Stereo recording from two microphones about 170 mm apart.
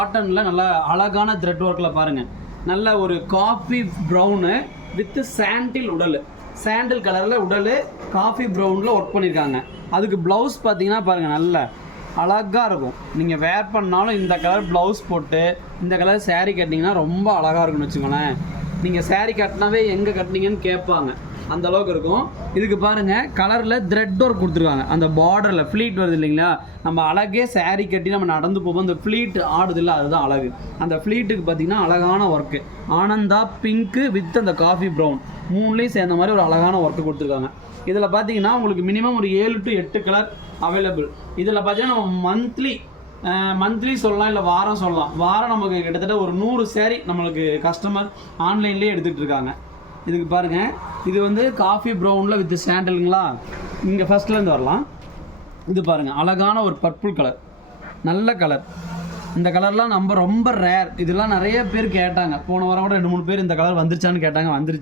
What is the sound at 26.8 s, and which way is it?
Speech, 75° right (ahead or behind).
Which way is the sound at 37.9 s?
65° right (ahead or behind).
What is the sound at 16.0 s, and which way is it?
Speech, 60° right (ahead or behind).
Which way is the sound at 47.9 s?
35° right (ahead or behind).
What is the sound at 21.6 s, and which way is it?
A man's voice, 65° right (ahead or behind).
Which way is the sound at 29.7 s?
60° right (ahead or behind).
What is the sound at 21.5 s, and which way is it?
Vehicle, 70° right (ahead or behind).